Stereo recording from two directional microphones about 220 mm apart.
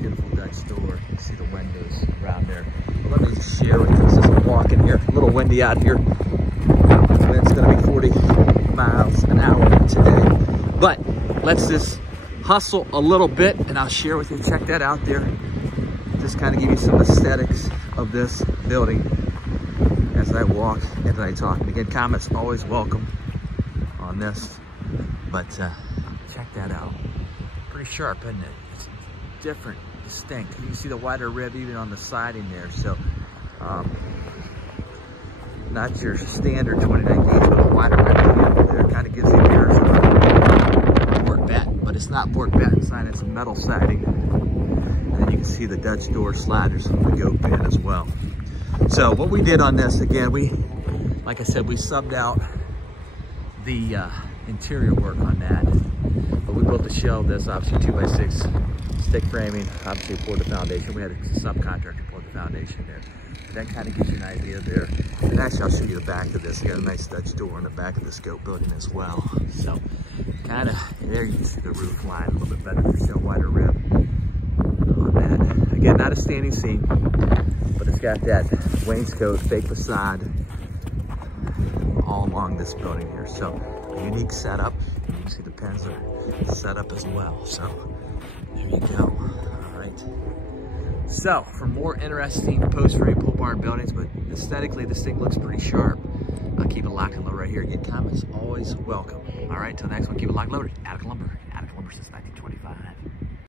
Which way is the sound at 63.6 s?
50° right (ahead or behind).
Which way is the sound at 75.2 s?
10° right (ahead or behind).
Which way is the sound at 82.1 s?
15° right (ahead or behind).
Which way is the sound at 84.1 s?
15° right (ahead or behind).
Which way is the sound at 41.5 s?
20° right (ahead or behind).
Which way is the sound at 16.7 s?
15° right (ahead or behind).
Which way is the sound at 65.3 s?
15° right (ahead or behind).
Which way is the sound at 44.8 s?
10° right (ahead or behind).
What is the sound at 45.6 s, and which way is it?
Speech, 10° right (ahead or behind).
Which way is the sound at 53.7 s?
5° right (ahead or behind).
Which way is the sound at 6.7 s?
Centre (ahead or behind).